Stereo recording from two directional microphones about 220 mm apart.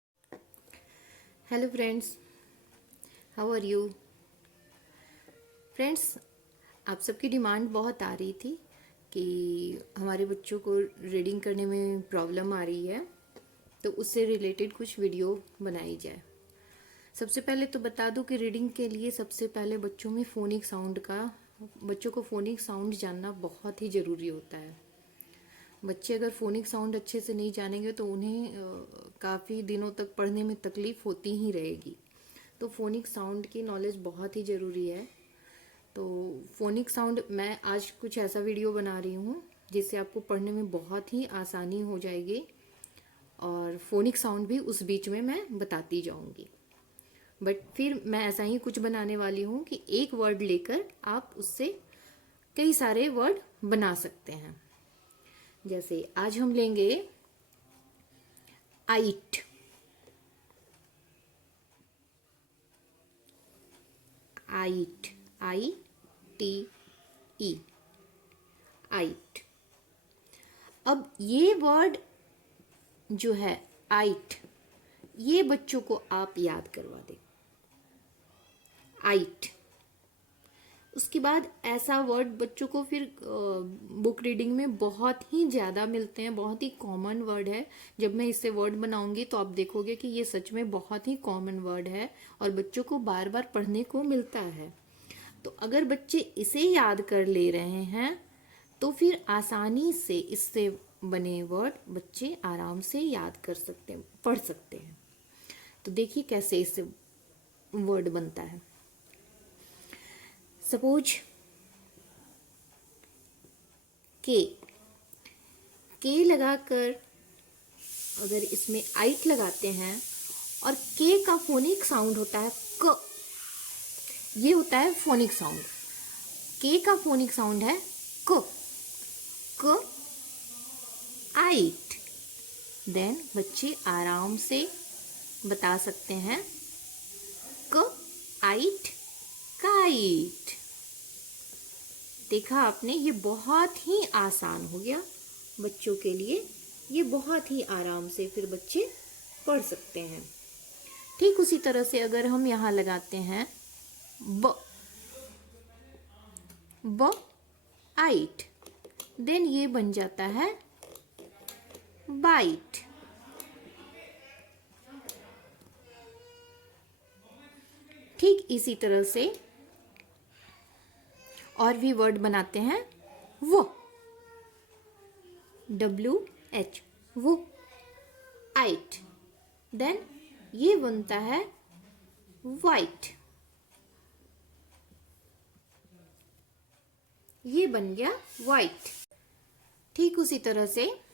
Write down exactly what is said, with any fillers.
Hello friends, how are you? Friends, आप सबकी demand बहुत आ रही थी कि हमारे बच्चों को रीडिंग करने में प्रॉब्लम आ रही है, तो उससे रिलेटेड कुछ वीडियो बनाई जाए। सबसे पहले तो बता दूं कि रीडिंग के लिए सबसे पहले बच्चों में फोनिक साउंड का बच्चों को फोनिक साउंड जानना बहुत ही ज़रूरी होता है। बच्चे अगर फोनिक साउंड अच्छे से नहीं जानेंगे तो उन्हें काफ़ी दिनों तक पढ़ने में तकलीफ़ होती ही रहेगी। तो फोनिक साउंड की नॉलेज बहुत ही ज़रूरी है। तो फोनिक साउंड मैं आज कुछ ऐसा वीडियो बना रही हूँ जिससे आपको पढ़ने में बहुत ही आसानी हो जाएगी, और फोनिक साउंड भी उस बीच में मैं बताती जाऊँगी। बट फिर मैं ऐसा ही कुछ बनाने वाली हूँ कि एक वर्ड लेकर आप उससे कई सारे वर्ड बना सकते हैं। जैसे आज हम लेंगे आइट, आइट, आई टी ई, आइट। अब ये वर्ड जो है आइट, ये बच्चों को आप याद करवा दें, आइट। उसके बाद ऐसा वर्ड बच्चों को फिर बुक रीडिंग में बहुत ही ज़्यादा मिलते हैं, बहुत ही कॉमन वर्ड है। जब मैं इससे वर्ड बनाऊंगी तो आप देखोगे कि ये सच में बहुत ही कॉमन वर्ड है और बच्चों को बार बार पढ़ने को मिलता है। तो अगर बच्चे इसे याद कर ले रहे हैं तो फिर आसानी से इससे बने वर्ड बच्चे आराम से याद कर सकते हैं, पढ़ सकते हैं। तो देखिए कैसे इससे वर्ड बनता है। सपोज के के लगाकर अगर इसमें आइट लगाते हैं, और के का फोनिक साउंड होता है क, ये होता है फोनिक साउंड। के का फोनिक साउंड है क, क आइट। देन बच्चे आराम से बता सकते हैं क आइट काइट। देखा आपने, ये बहुत ही आसान हो गया बच्चों के लिए। ये बहुत ही आराम से फिर बच्चे पढ़ सकते हैं। ठीक उसी तरह से अगर हम यहाँ लगाते हैं ब, ब आइट, देन ये बन जाता है बाइट। ठीक इसी तरह से और भी वर्ड बनाते हैं वो, डब्ल्यू एच, वो आइट। देन ये बनता है वाइट, ये बन गया वाइट। ठीक उसी तरह से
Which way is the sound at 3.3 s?
40° right (ahead or behind).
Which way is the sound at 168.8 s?
45° right (ahead or behind).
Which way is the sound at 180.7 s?
40° right (ahead or behind).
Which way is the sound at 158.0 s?
45° right (ahead or behind).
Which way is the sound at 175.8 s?
45° right (ahead or behind).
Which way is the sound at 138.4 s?
45° right (ahead or behind).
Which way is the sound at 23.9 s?
40° right (ahead or behind).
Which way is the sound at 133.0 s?
40° right (ahead or behind).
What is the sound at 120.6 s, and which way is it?
Speech, 45° right (ahead or behind).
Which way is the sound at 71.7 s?
45° right (ahead or behind).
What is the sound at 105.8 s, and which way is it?
Speech, 45° right (ahead or behind).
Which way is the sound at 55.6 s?
40° right (ahead or behind).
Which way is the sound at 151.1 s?
45° right (ahead or behind).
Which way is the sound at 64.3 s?
45° right (ahead or behind).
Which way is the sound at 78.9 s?
40° right (ahead or behind).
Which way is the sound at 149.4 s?
35° right (ahead or behind).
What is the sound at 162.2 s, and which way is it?
A woman's voice, 45° right (ahead or behind).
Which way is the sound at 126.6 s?
45° right (ahead or behind).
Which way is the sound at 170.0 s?
45° right (ahead or behind).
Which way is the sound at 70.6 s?
40° right (ahead or behind).